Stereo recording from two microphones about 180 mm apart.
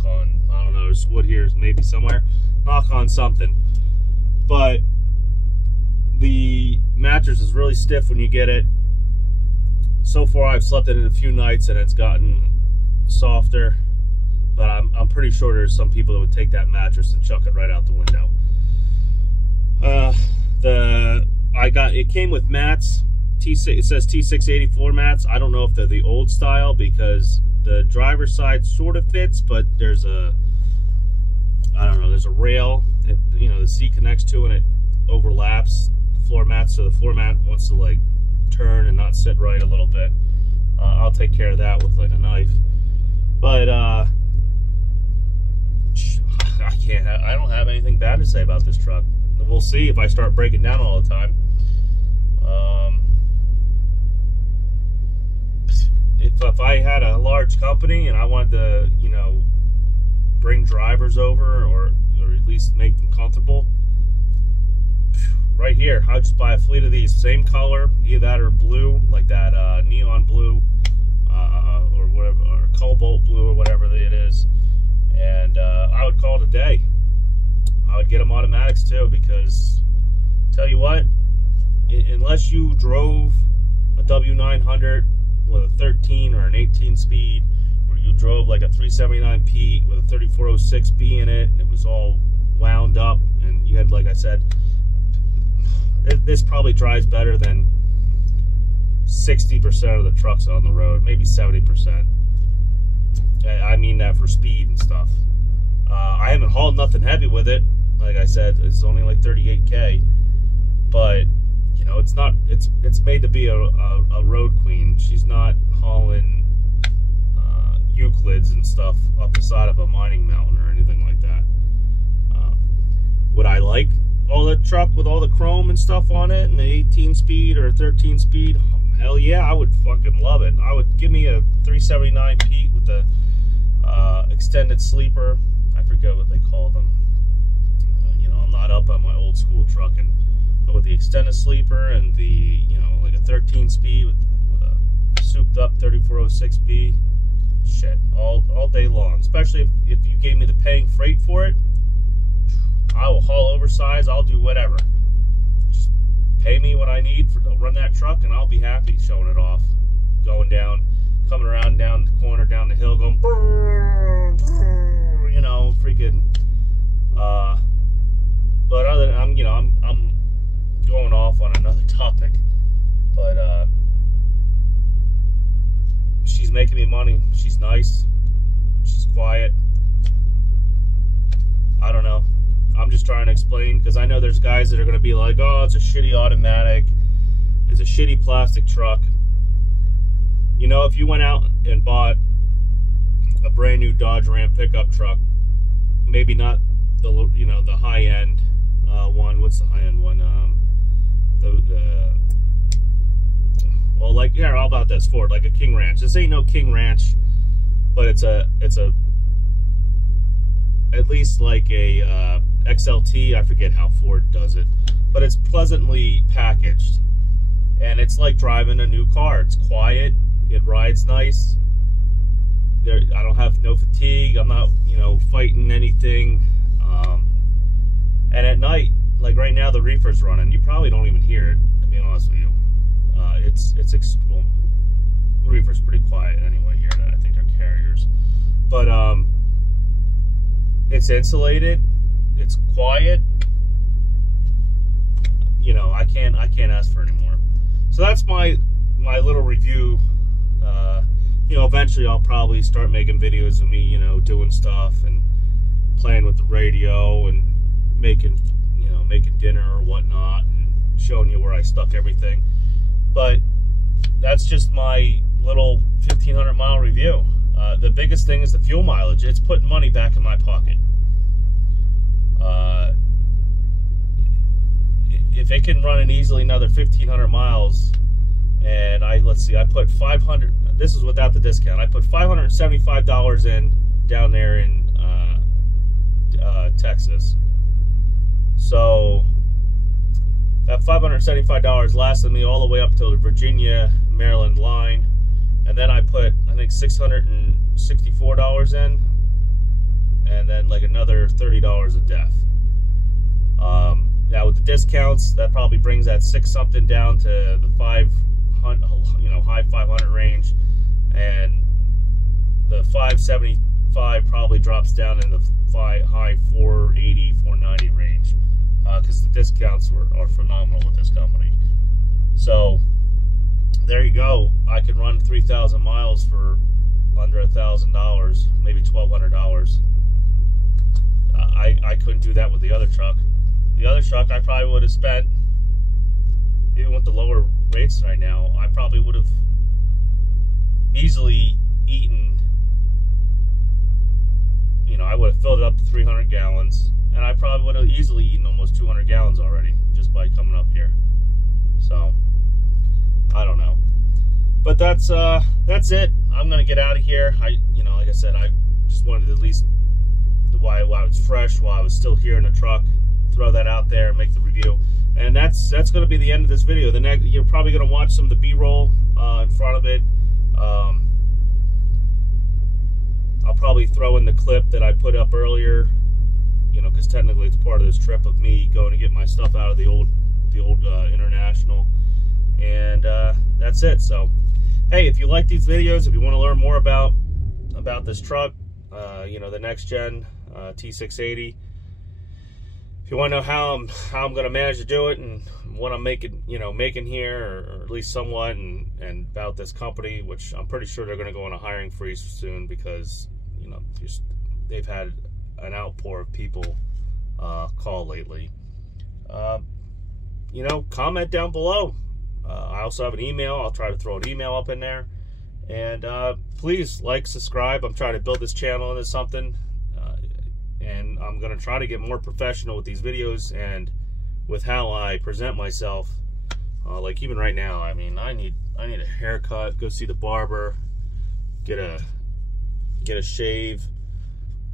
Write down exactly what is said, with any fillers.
on, I don't know, there's wood here maybe somewhere. Knock on something. But the mattress is really stiff when you get it. So far I've slept in it a few nights and it's gotten softer. But I'm, I'm pretty sure there's some people that would take that mattress and chuck it right out the window. Uh, the I got it came with mats. T six, it says T six eighty floor mats. I don't know if they're the old style because the driver's side sort of fits, but there's a I don't know. There's a rail. It, you know, the seat connects to and it overlaps the floor mat, so the floor mat wants to like turn and not sit right a little bit. Uh, I'll take care of that with like a knife. But uh, I can't. Have, I don't have anything bad to say about this truck. We'll see if I start breaking down all the time. Um, if, if I had a large company and I wanted to, you know, bring drivers over or, or at least make them comfortable, right here, I'll just buy a fleet of these. Same color, either that or blue, like that uh, neon blue uh, or whatever, or cobalt blue or whatever it is. And uh, I would call it a day. I would get them automatics too, because tell you what, unless you drove a W nine hundred with a thirteen or an eighteen speed, or you drove like a three seventy-nine P with a thirty-four oh six B in it, and it was all wound up, and you had, like I said, it, this probably drives better than sixty percent of the trucks on the road, maybe seventy percent. I mean that for speed and stuff. Uh, I haven't hauled nothing heavy with it. Like I said, it's only like thirty-eight K, but you know, it's not. It's it's made to be a, a, a road queen. She's not hauling uh, Euclids and stuff up the side of a mining mountain or anything like that. Uh, would I like all that truck with all the chrome and stuff on it, and the eighteen speed or a thirteen speed? Hell yeah, I would fucking love it. I would give me a three seventy-nine P with the uh, extended sleeper. I forget what they call them. Uh, you know, I'm not up on my old school trucking, but with the extended sleeper and the, you know, like a thirteen speed with, with a souped up thirty-four oh six B, shit, all all day long. Especially if, if you gave me the paying freight for it, I will haul oversized. I'll do whatever. Just pay me what I need for to run that truck, and I'll be happy showing it off, going down, coming around down the corner, down the hill, going, brrr, brrr, you know, freaking. Uh, but other than, I'm, you know, I'm, I'm going off on another topic, but uh, she's making me money. She's nice. She's quiet. I don't know. I'm just trying to explain, because I know there's guys that are going to be like, oh, it's a shitty automatic. It's a shitty plastic truck. You know, if you went out and bought a brand new Dodge Ram pickup truck, maybe not the, you know, the high end uh, one. What's the high end one? Um, the, the well, like, yeah, how about this Ford, like a King Ranch. This ain't no King Ranch, but it's a, it's a, at least like a uh, X L T. I forget how Ford does it, but it's pleasantly packaged, and it's like driving a new car. It's quiet. It rides nice. There, I don't have no fatigue. I'm not, you know, fighting anything. Um, and at night, like right now, the reefer's running. You probably don't even hear it, to be honest with you. Uh, it's it's ex well, the reefer's pretty quiet anyway. way here that I think are carriers. But um, it's insulated. It's quiet. You know, I can't I can't ask for any more. So that's my my little review. Uh, you know, eventually I'll probably start making videos of me, you know, doing stuff and playing with the radio and making, you know, making dinner or whatnot and showing you where I stuck everything. But that's just my little fifteen hundred mile review. Uh, the biggest thing is the fuel mileage. It's putting money back in my pocket. Uh, if it can run an easily another fifteen hundred miles, and I, let's see, I put five hundred, this is without the discount, I put five hundred seventy-five dollars in down there in uh, uh, Texas. So that five hundred seventy-five dollars lasted me all the way up to the Virginia, Maryland line. And then I put, I think, six hundred sixty-four dollars in, and then like another thirty dollars of death. Um, now with the discounts, that probably brings that six something down to the five hundred, you know, high five hundred range, and the five seventy-five probably drops down in the five, high four eighty, four ninety range, because uh, the discounts were, are phenomenal with this company. So there you go. I could run three thousand miles for under a thousand dollars, maybe twelve hundred dollars. Uh, I I couldn't do that with the other truck. The other truck, I probably would have spent, even with the lower rates right now, I probably would have easily eaten, you know, I would have filled it up to three hundred gallons, and I probably would have easily eaten almost two hundred gallons already just by coming up here. So I don't know, but that's uh that's it. I'm gonna get out of here. I you know like I said, I just wanted to at least while, while it's fresh, while I was still here in the truck, throw that out there and make the review. And that's that's gonna be the end of this video. The next, you're probably gonna watch some of the B-roll uh, in front of it. um, I'll probably throw in the clip that I put up earlier, you know, because technically it's part of this trip of me going to get my stuff out of the old the old uh, International. And uh, that's it. So, hey, if you like these videos, if you want to learn more about about this truck, uh, you know, the next gen uh, T six eighty, if you want to know how I'm how I'm going to manage to do it and what I'm making, you know, making here, or, or at least somewhat, and and about this company, which I'm pretty sure they're going to go on a hiring freeze soon, because you know just they've had an outpour of people uh, call lately. Uh, you know, comment down below. Uh, I also have an email. I'll try to throw an email up in there. And uh, please like, subscribe. I'm trying to build this channel into something. Uh, and I'm going to try to get more professional with these videos and with how I present myself. Uh, like even right now, I mean, I need I need a haircut. Go see the barber. Get a get a shave.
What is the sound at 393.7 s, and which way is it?
Speech, 10° left (ahead or behind).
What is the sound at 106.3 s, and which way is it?
Speech, 10° left (ahead or behind).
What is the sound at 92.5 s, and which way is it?
Vehicle, 15° left (ahead or behind).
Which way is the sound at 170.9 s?
15° left (ahead or behind).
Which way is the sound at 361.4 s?
15° left (ahead or behind).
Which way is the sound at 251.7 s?
10° left (ahead or behind).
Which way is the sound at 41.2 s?
10° left (ahead or behind).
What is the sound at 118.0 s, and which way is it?
Music, 10° left (ahead or behind).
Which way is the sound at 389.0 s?
15° left (ahead or behind).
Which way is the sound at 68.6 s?
15° left (ahead or behind).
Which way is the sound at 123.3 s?
15° left (ahead or behind).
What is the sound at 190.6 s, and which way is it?
Speech, 10° left (ahead or behind).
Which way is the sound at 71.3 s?
10° left (ahead or behind).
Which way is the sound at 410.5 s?
15° left (ahead or behind).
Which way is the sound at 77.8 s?
15° left (ahead or behind).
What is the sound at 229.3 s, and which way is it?
Speech, 15° left (ahead or behind).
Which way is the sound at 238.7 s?
10° left (ahead or behind).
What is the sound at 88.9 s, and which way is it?
Speech, 15° left (ahead or behind).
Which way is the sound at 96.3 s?
10° left (ahead or behind).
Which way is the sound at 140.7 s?
15° left (ahead or behind).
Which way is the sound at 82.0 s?
15° left (ahead or behind).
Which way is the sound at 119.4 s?
15° left (ahead or behind).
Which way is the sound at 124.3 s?
10° left (ahead or behind).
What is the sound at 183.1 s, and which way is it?
Speech, 15° left (ahead or behind).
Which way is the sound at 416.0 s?
15° left (ahead or behind).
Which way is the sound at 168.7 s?
15° left (ahead or behind).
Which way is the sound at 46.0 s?
10° left (ahead or behind).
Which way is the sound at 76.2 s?
10° left (ahead or behind).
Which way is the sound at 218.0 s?
15° left (ahead or behind).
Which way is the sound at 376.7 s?
10° left (ahead or behind).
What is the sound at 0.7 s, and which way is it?
Speech, 10° left (ahead or behind).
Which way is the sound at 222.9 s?
10° left (ahead or behind).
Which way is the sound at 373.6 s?
10° left (ahead or behind).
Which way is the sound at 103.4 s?
15° left (ahead or behind).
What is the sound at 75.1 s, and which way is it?
Music, 40° left (ahead or behind).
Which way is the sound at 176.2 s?
15° left (ahead or behind).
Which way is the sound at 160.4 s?
15° left (ahead or behind).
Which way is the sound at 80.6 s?
15° left (ahead or behind).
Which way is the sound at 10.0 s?
10° left (ahead or behind).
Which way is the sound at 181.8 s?
15° left (ahead or behind).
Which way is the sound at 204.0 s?
10° left (ahead or behind).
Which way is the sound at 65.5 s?
15° left (ahead or behind).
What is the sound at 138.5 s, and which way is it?
Music, 15° left (ahead or behind).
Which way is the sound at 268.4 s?
15° left (ahead or behind).